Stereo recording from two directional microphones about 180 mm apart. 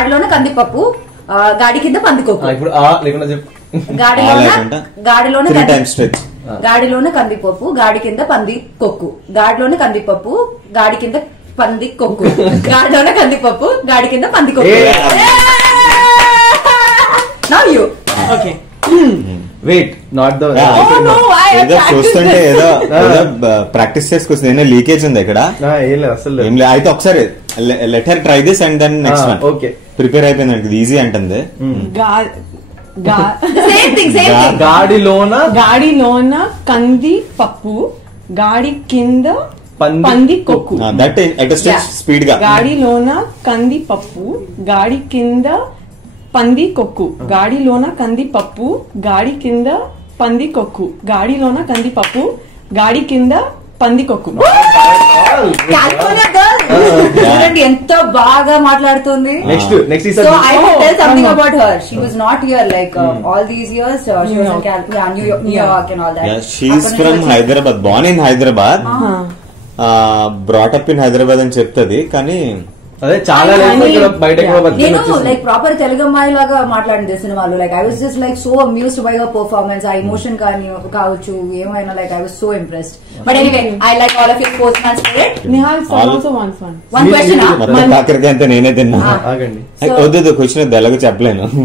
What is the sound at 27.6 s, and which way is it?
A woman's voice, 40° right (ahead or behind).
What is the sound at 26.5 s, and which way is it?
Speech, 25° right (ahead or behind).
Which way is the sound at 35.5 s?
30° right (ahead or behind).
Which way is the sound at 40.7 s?
30° right (ahead or behind).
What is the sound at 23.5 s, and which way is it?
Speech, 25° right (ahead or behind).